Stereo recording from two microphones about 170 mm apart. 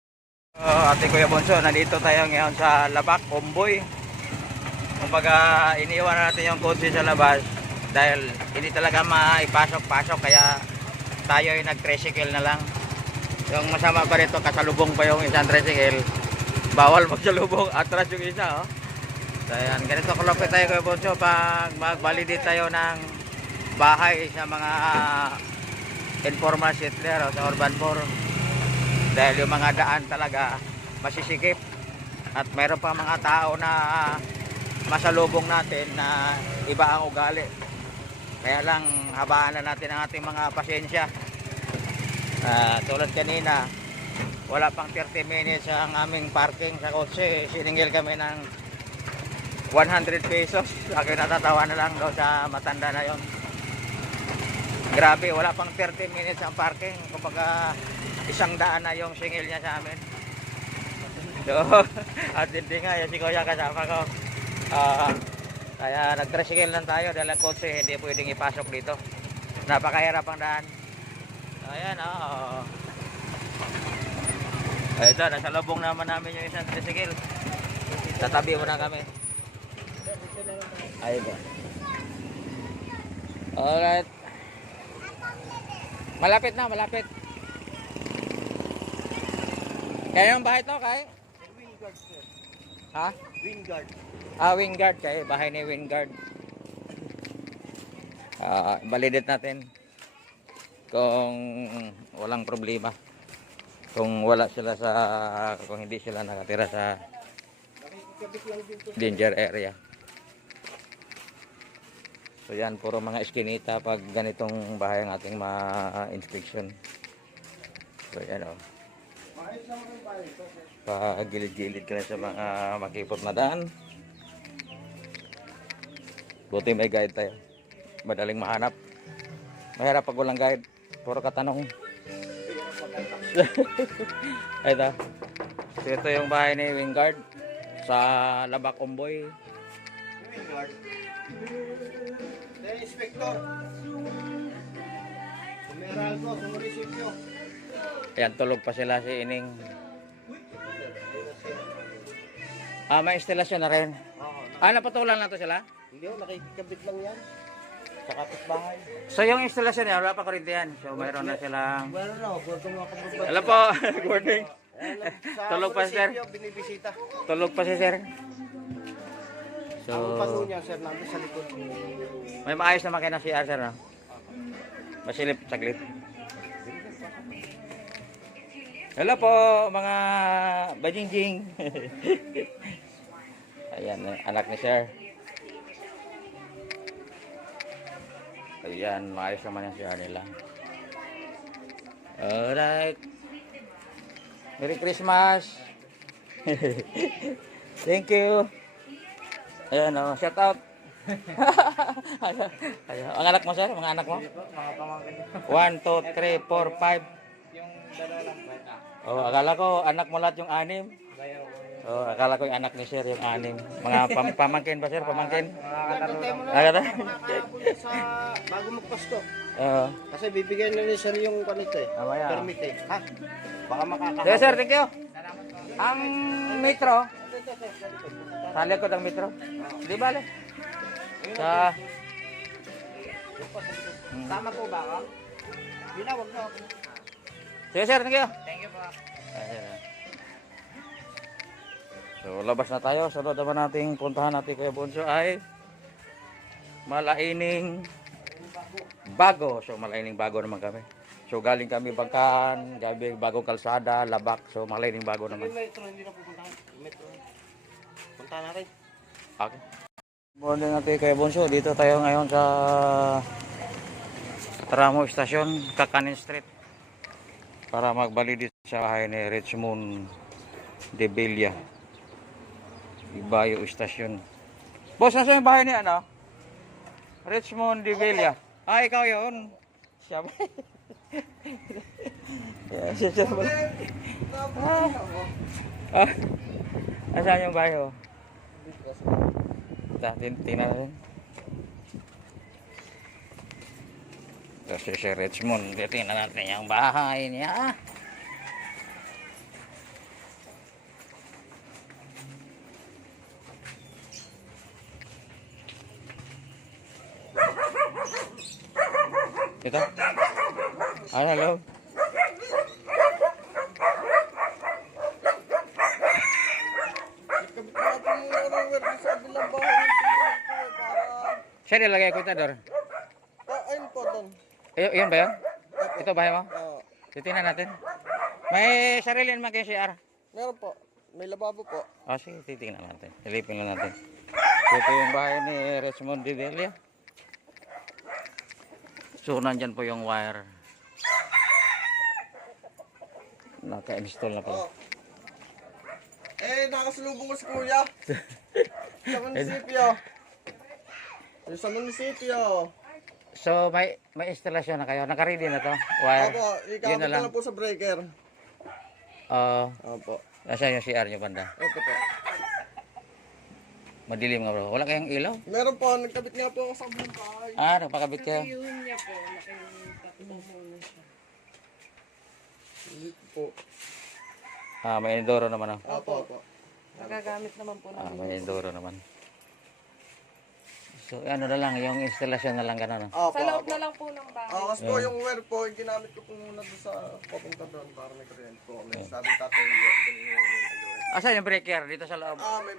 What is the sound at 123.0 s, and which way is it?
Speech, 20° left (ahead or behind).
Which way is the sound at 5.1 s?
Centre (ahead or behind).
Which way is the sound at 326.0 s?
60° left (ahead or behind).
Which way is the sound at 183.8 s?
40° left (ahead or behind).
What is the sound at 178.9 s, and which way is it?
Speech, 55° left (ahead or behind).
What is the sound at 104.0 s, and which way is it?
Speech, 40° left (ahead or behind).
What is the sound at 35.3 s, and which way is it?
Speech, 20° left (ahead or behind).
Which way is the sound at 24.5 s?
10° right (ahead or behind).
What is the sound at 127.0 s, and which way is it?
A man's voice, 25° left (ahead or behind).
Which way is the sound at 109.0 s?
40° left (ahead or behind).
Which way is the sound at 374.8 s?
35° left (ahead or behind).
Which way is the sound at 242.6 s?
15° left (ahead or behind).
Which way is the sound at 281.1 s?
40° left (ahead or behind).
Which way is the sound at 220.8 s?
35° left (ahead or behind).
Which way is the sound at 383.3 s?
5° left (ahead or behind).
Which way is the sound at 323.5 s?
20° left (ahead or behind).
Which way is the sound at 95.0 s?
25° left (ahead or behind).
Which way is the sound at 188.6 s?
10° left (ahead or behind).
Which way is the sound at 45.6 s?
30° left (ahead or behind).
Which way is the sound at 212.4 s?
35° left (ahead or behind).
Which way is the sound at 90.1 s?
45° left (ahead or behind).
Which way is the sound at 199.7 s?
25° left (ahead or behind).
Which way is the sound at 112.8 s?
30° left (ahead or behind).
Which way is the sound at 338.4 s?
20° left (ahead or behind).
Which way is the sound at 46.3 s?
25° left (ahead or behind).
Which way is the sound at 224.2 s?
15° left (ahead or behind).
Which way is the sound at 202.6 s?
15° left (ahead or behind).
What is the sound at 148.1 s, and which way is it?
Speech, 60° left (ahead or behind).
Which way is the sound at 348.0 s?
90° left.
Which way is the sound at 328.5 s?
45° left (ahead or behind).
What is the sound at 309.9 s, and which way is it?
Dog, 5° right (ahead or behind).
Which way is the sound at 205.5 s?
40° left (ahead or behind).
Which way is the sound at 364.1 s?
65° left (ahead or behind).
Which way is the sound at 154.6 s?
45° left (ahead or behind).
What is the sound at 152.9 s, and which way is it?
A man's voice, 40° left (ahead or behind).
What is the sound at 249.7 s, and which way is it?
A man's voice, 5° left (ahead or behind).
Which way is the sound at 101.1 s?
45° left (ahead or behind).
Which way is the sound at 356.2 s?
40° left (ahead or behind).